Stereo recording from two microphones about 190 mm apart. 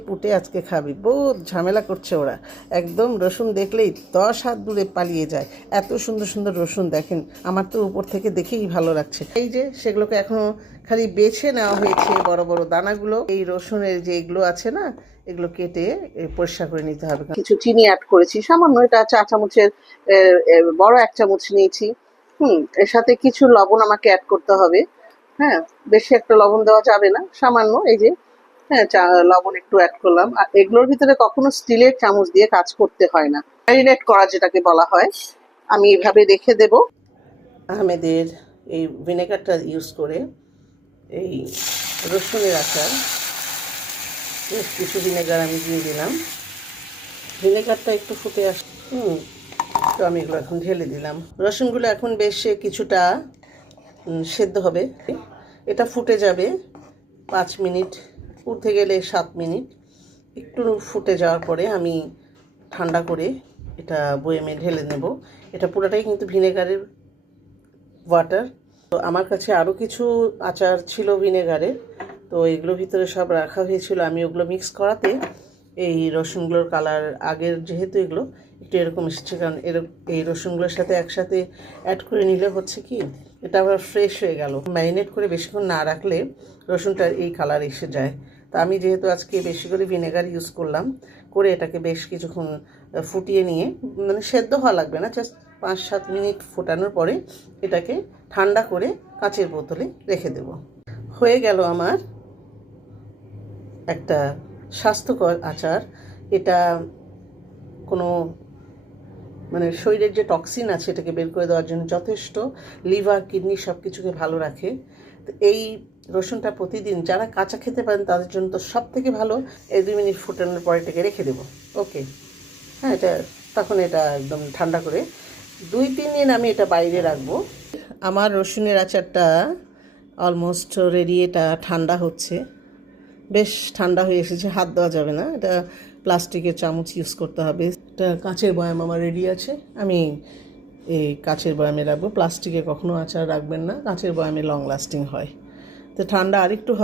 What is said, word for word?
পুটে আজকে খাবি। বহুত ঝামেলা করছে ওরা, একদম রসুন দেখলেই দশ হাত দূরে পালিয়ে যায়। এত সুন্দর সুন্দর রসুন দেখেন, আমার তো উপর থেকে দেখেই ভালো লাগছে। এই যে সেগুলোকে এখনও খালি বেছে নেওয়া হয়েছে বড় বড় দানাগুলো। এই রসুনের যে এগুলো আছে না, এগুলো কেটে পরিষ্কার করে নিতে হবে। কিছু চিনি অ্যাড করেছি সামান্য, এটা চা চামচের বড় এক চামচ নিয়েছি। হুম এর সাথে কিছু লবণ আমাকে অ্যাড করতে হবে। হ্যাঁ বেশি একটা লবণ দেওয়া যাবে না, সামান্য এই যে হ্যাঁ চা লবণ একটু অ্যাড করলাম। আর এগুলোর ভিতরে কখনো স্টিলের চামচ দিয়ে কাজ করতে হয় না, ম্যারিনেট করা যেটাকে বলা হয়। আমি এইভাবে রেখে দেব। আহমেদের এই ভিনেগারটা ইউজ করে এই রসুনের আচার বেশ কিছু ভিনেগার আমি দিয়ে দিলাম। ভিনেগারটা একটু ফুটে আস হুম তো আমি এগুলো এখন ঢেলে দিলাম। রসুনগুলো এখন বেশ কিছুটা সেদ্ধ হবে, এটা ফুটে যাবে পাঁচ মিনিট, উঠতে গেলে সাত মিনিট। একটু ফুটে যাওয়ার পরে আমি ঠান্ডা করে এটা বয়েমে ঢেলে নেব। এটা পুরোটাই কিন্তু ভিনেগারের ওয়াটার। তো আমার কাছে আরও কিছু আচার ছিল ভিনেগারের, তো এগুলোর ভিতরে সব রাখা হয়েছিল। আমি ওগুলো মিক্স করাতে এই রসুনগুলোর কালার আগের যেহেতু এগুলো একটু এরকম এসেছে, কারণ এর এই রসুনগুলোর সাথে একসাথে অ্যাড করে নিলে হচ্ছে কি এটা আবার ফ্রেশ হয়ে গেল। ম্যারিনেট করে বেশিক্ষণ না রাখলে রসুনটার এই কালার এসে যায়। তা আমি যেহেতু আজকে বেশি করে ভিনেগার ইউজ করলাম, করে এটাকে বেশ কিছুক্ষণ ফুটিয়ে নিয়ে, মানে সেদ্ধ হওয়া লাগবে না, জাস্ট পাঁচ সাত মিনিট ফোটানোর পরে এটাকে ঠান্ডা করে কাঁচের বোতলে রেখে দেব। হয়ে গেল আমার একটা স্বাস্থ্যকর আচার। এটা কোনো মানে শরীরের যে টক্সিন আছে এটাকে বের করে দেওয়ার জন্য যথেষ্ট, লিভার কিডনি সব কিছুকে ভালো রাখে। তো এই রসুনটা প্রতিদিন যারা কাঁচা খেতে পারেন তাদের জন্য তো সব থেকে ভালো। এই দুই মিনিট ফুটানোর পরে এটাকে রেখে দেবো। ওকে হ্যাঁ এটা তখন এটা একদম ঠান্ডা করে দুই তিন দিন আমি এটা বাইরে রাখবো। আমার রসুনের আচারটা অলমোস্ট রেডি। এটা ঠান্ডা হচ্ছে, বেশ ঠান্ডা হয়ে এসেছে, হাত দেওয়া যাবে না, এটা প্লাস্টিকের চামচ ইউজ করতে হবে। এটা কাঁচের বয়াম আমার রেডি আছে, আমি এই কাঁচের বয়ামে রাখবো। প্লাস্টিকে কখনো আচার রাখবেন না, কাঁচের বয়ামে লং লাস্টিং হয়। তো ঠান্ডা আরেকটু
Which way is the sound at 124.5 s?
5° left (ahead or behind).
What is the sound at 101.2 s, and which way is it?
Speech, 10° right (ahead or behind).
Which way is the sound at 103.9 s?
10° right (ahead or behind).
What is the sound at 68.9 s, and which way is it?
Speech, 10° right (ahead or behind).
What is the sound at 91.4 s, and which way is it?
A woman's voice, 10° right (ahead or behind).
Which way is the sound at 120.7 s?
10° left (ahead or behind).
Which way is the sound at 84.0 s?
5° right (ahead or behind).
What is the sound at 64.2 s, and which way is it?
Speech, 5° right (ahead or behind).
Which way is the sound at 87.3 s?
10° right (ahead or behind).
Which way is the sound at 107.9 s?
Centre (ahead or behind).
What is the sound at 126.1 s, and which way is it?
Speech, 5° right (ahead or behind).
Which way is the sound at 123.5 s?
10° right (ahead or behind).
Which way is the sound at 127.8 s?
20° right (ahead or behind).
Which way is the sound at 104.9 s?
5° right (ahead or behind).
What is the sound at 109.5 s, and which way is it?
A woman's voice, 5° right (ahead or behind).